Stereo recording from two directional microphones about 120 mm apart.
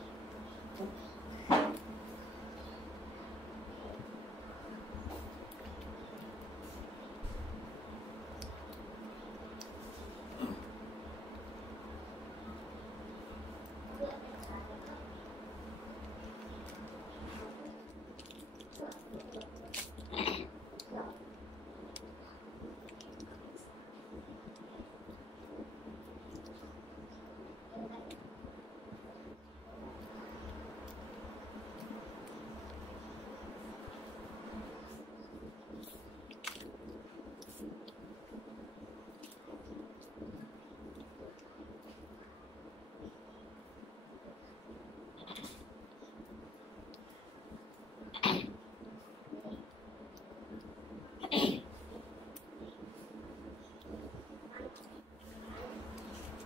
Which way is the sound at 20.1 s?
55° left (ahead or behind).